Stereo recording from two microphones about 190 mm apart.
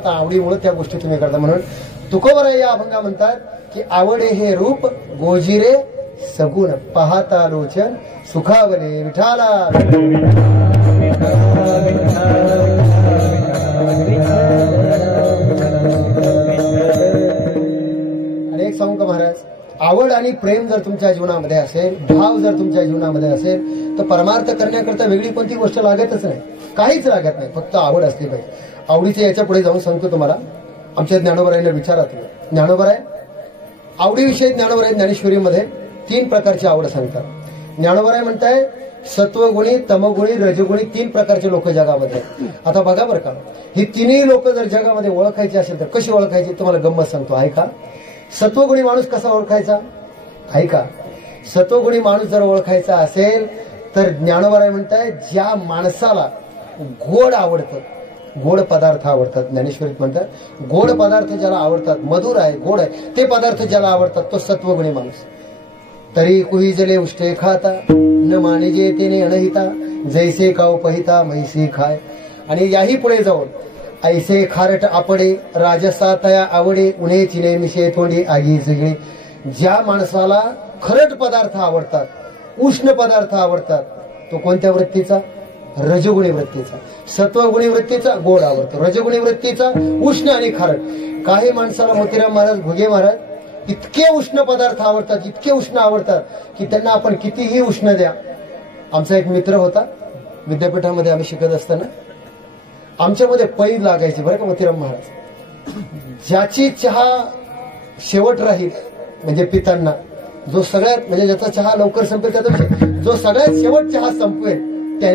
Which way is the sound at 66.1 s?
25° right (ahead or behind).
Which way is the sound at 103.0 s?
25° right (ahead or behind).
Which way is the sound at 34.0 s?
25° right (ahead or behind).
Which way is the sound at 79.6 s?
25° right (ahead or behind).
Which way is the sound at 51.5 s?
25° right (ahead or behind).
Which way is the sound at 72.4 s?
25° right (ahead or behind).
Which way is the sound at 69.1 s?
25° right (ahead or behind).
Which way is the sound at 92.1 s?
25° right (ahead or behind).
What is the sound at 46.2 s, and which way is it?
A man's voice, 25° right (ahead or behind).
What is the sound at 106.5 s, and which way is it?
A man's voice, 25° right (ahead or behind).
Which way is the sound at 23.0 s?
25° right (ahead or behind).